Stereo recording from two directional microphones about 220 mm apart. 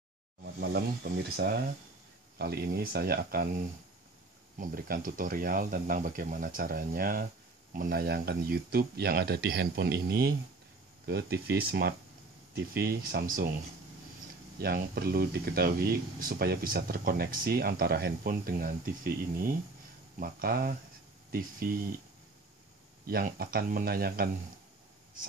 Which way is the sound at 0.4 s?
45° right (ahead or behind).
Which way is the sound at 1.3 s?
45° right (ahead or behind).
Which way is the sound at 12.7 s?
45° right (ahead or behind).